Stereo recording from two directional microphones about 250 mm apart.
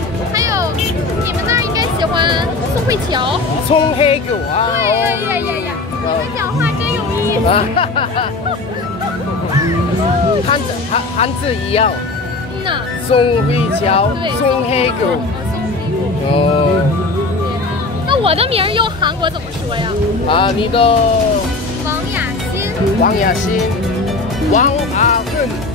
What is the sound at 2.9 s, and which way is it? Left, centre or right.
Speech, centre.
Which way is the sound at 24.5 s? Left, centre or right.
Left.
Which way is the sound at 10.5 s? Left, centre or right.
Left.